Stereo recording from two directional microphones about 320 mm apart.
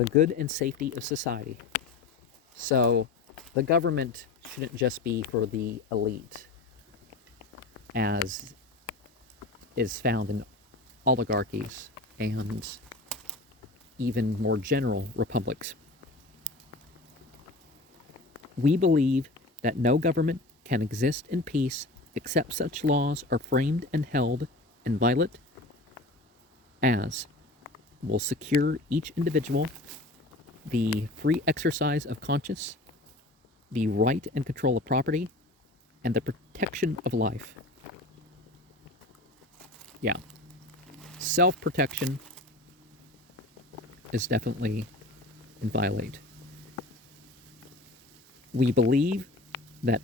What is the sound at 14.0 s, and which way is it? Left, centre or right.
Speech, right.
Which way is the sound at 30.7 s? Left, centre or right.
Right.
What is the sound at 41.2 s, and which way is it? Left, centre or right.
Speech, right.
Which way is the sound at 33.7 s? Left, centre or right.
Right.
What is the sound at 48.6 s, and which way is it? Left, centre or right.
Speech, right.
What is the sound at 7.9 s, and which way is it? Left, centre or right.
Speech, right.